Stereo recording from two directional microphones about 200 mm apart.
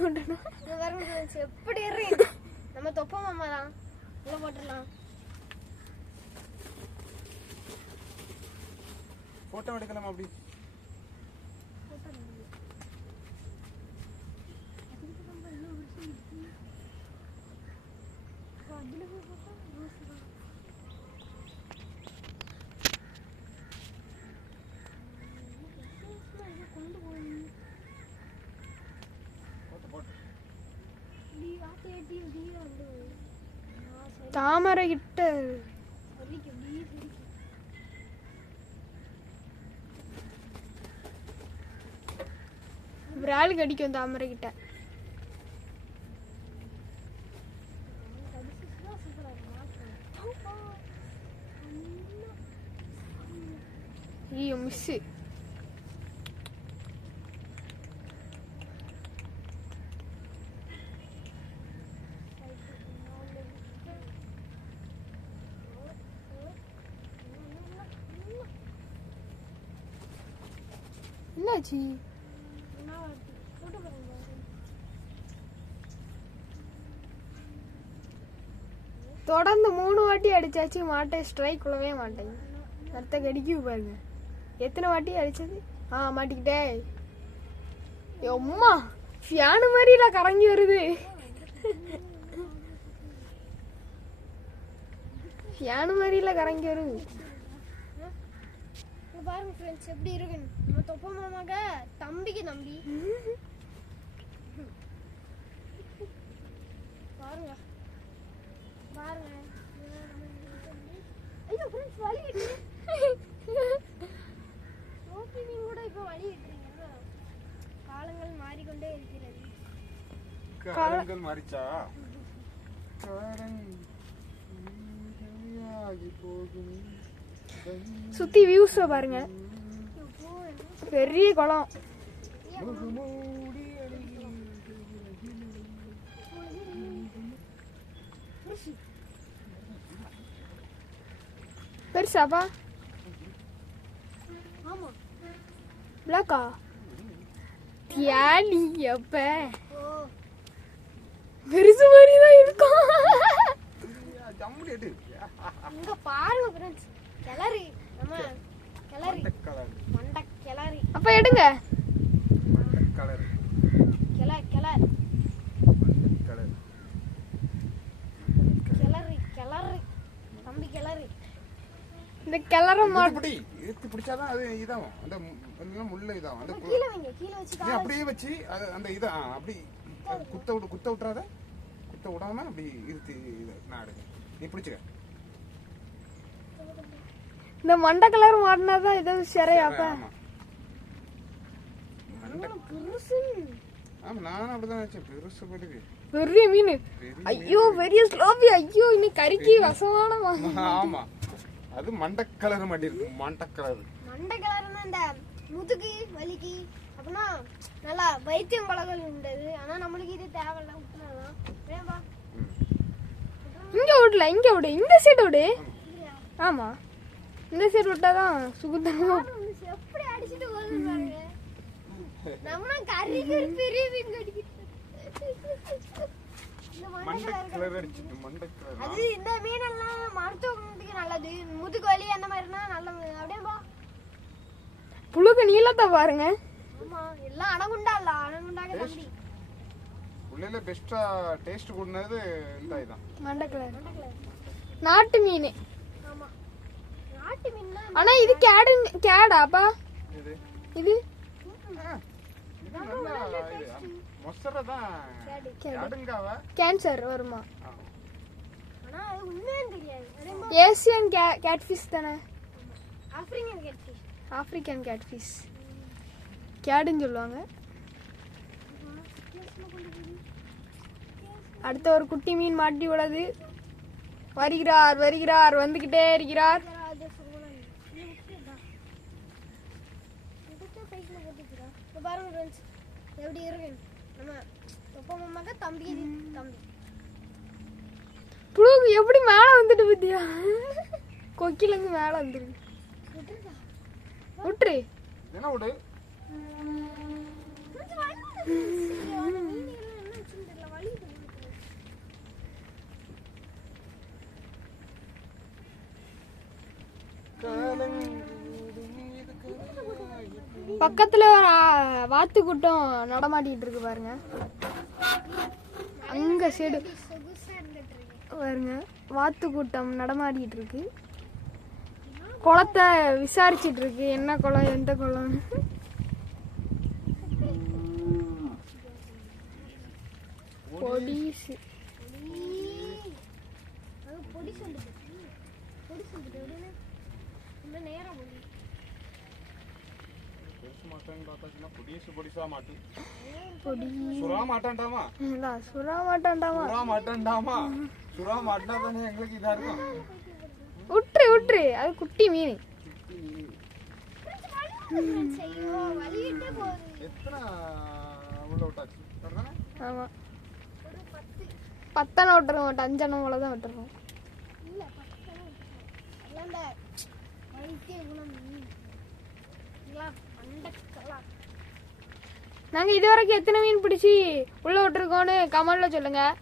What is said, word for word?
எப்படி நம்ம தொப்ப மாமா தான் உள்ள போட்டுடலாம். போட்டோ எடுக்கலாம் அப்படி. தாமரை கிட்ட விரால் கடிக்கும் தாமரை கிட்ட. ஐயோ மிஸ். என்னாச்சு? தொடர்ந்து மூணு வாட்டி அடிச்சாச்சு, மாட்டை ஸ்ட்ரைக் விழவே மாட்டேங்க. அடுத்த கடிக்கு பாருங்க எத்தனை வாட்டி அடிச்சது. ஆ மாட்டிக்கிட்டே. அம்மா ஃபியானு மாதிரில கறங்கி வருது. ஃபியானு மாதிரில கறங்கி வருது. பாருங்க ஃப்ரெண்ட்ஸ் எப்படி இருக்குன்னு. நம்ம தொப்ப மாமாங்க தம்பிக்கு தம்பி பாருங்க பாருங்க. ஐயோ ஃப்ரெண்ட்ஸ் வலிக்குது. ஓகே நீங்க கூட இப்ப வலி விட்டுறீங்க. காலங்கள் மாறிக்கொண்டே இருக்கிறது. காலங்கள் மாறிச்சா? சுத்தி வியூஸ் பாருங்க. பெரிய குளம். பெருசாப்பா? பிளாக்கா? தியாலி அப்ப பெருசு மாதிரி தான் இருக்கும். இங்க பாருங்க ஃப்ரெண்ட்ஸ் கிளறி. நம்ம கிளறி மண்ட கிளறி. அப்ப எடுங்க. மண்ட கிளறி கிள கிளறி கிளறி கிளறி கிளறி தம்பி கிளறி. இந்த கிளற மாட்டி எடுத்து பிடிச்சாதான் அது இதாகும். அந்த முள்ள இதாகும். அந்த கீழ வைங்க. கீழ வச்சு அப்படியே வச்சு அந்த இத அப்படி குத்த விட்டு குத்த விட்டுறாத. குத்த விடாம அப்படி இருத்தி நாடு. நீ பிடிச்சுக்க. இந்த மண்ட கலர் மாட்டினாதான் இது சரி. அப்ப நானும் அப்படிதான் நினைச்சேன், பெருசு படுது பெரிய மீன். ஐயோ பெரிய ஸ்லோபி. ஐயோ இன்னைக்கு கறிக்கு வசமான. ஆமா அது மண்டை கலர் மாட்டி இருக்கு. மண்டை கலர் மண்டை கலர்னா இந்த முதுகு வலிக்கு அப்படின்னா நல்லா வைத்தியம் பழகல் உண்டது. ஆனா நம்மளுக்கு இது தேவையில்ல. விட்டுலாம் வேம்பா. இங்க விடல, இங்க விடு, இந்த சைடு விடு. ஆமா இந்த சைடு விட்டாதான் சுகுதமா. எப்படி அடிச்சிட்டு போகுது பாருங்க. நம்ம கறிக்கு ஒரு பெரிய மீன் கடிக்கிட்டு. இந்த மண்டை கலர் அடிச்சிட்டு மண்டை கலர். அது இந்த மீன் எல்லாம் மருத்துவத்துக்கு நல்லது. முதுகு வலி அந்த மாதிரினா நல்லது. அப்படியே பா. புழுக்கு நீளத்தை பாருங்க. ஆமா எல்லாம் அணகுண்டா இல்ல, அணகுண்டாக தம்பி. புள்ளைல பெஸ்டா டேஸ்ட் கொடுனது இந்த இதான் மண்டை கலர். நாட்டு மீன். ஆமா நாட்டு மீன்னா. ஆனா இது கேட் கேடாப்பா இது. இது மொசரதா கேடுங்கவா கேன்சர் வருமா? ஆனா அது உண்மையே தெரியாது. ஏசியன் கேட்ஃபிஷ் தானே. African catfish. ஆப்பிரிக்கன் கேட்ஃபிஷ் கேடுன்னு சொல்லுவாங்க. அடுத்த ஒரு குட்டி மீன் மாட்டி உள்ளது. வருகிறார் வருகிறார் வந்துகிட்டே இருக்கிறார். பாருங்க ஃப்ரெண்ட்ஸ் எப்படி இருக்கு. நம்ம தொப்பமாக்க தம்பி தம்பி புழுகு எப்படி மேல வந்துட்டு பத்தியா. கொக்கில இருந்து மேல வந்துருக்கு. விட்டுரு என்ன விடு. பக்கத்துல ஒரு வாத்து கூட்டம் நடமாட்டிட்டு இருக்கு பாருங்க. அங்க சைடு பாருங்க வாத்து கூட்டம் நடமாடிட்டு இருக்கு. குளத்தை விசாரிச்சிட்டு இருக்கு. என்ன குளம் எந்த குளம்னு. பொடிசு உற்று உற்று அது குட்டி மீன். ஆமா பத்தனை விட்டுற மாட்டோம், அஞ்சனை போலதான் விட்டுறோம். நாங்க இதுவரைக்கும் எத்தனை மீன் பிடிச்சி உள்ள விட்டுருக்கோன்னு கமெண்ட்ல சொல்லுங்க.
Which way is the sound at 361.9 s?
15° left (ahead or behind).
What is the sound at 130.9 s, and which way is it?
Speech, 10° left (ahead or behind).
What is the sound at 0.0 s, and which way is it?
Speech, 10° left (ahead or behind).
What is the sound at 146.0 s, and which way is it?
Speech, 15° left (ahead or behind).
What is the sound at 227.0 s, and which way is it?
A child's voice, centre (ahead or behind).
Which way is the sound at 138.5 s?
35° left (ahead or behind).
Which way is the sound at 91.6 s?
10° left (ahead or behind).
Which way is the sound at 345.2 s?
5° left (ahead or behind).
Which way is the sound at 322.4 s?
5° left (ahead or behind).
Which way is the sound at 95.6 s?
10° left (ahead or behind).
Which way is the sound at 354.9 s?
5° left (ahead or behind).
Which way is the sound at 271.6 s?
10° left (ahead or behind).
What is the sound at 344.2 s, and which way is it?
Speech, 35° left (ahead or behind).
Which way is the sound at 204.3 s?
15° left (ahead or behind).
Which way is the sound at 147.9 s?
5° left (ahead or behind).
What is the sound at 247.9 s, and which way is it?
A child's voice, 20° left (ahead or behind).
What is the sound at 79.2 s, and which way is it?
A woman's voice, 15° left (ahead or behind).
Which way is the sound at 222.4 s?
10° right (ahead or behind).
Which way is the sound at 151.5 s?
Centre (ahead or behind).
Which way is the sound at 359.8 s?
10° left (ahead or behind).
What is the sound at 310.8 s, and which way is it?
Speech, 30° left (ahead or behind).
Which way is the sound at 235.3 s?
10° left (ahead or behind).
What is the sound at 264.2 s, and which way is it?
A woman's voice, 5° left (ahead or behind).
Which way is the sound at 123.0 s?
10° left (ahead or behind).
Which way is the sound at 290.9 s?
Centre (ahead or behind).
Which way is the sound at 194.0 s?
Centre (ahead or behind).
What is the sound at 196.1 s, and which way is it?
A woman's voice, 10° left (ahead or behind).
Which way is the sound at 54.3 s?
5° left (ahead or behind).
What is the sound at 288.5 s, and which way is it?
Speech, centre (ahead or behind).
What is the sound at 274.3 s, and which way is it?
A woman's voice, 10° left (ahead or behind).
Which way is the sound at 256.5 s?
15° left (ahead or behind).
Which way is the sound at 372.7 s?
10° left (ahead or behind).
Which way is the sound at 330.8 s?
5° left (ahead or behind).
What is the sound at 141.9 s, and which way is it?
Speech, 10° left (ahead or behind).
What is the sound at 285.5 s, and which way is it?
Speech, centre (ahead or behind).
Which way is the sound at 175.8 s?
15° left (ahead or behind).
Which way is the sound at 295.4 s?
25° left (ahead or behind).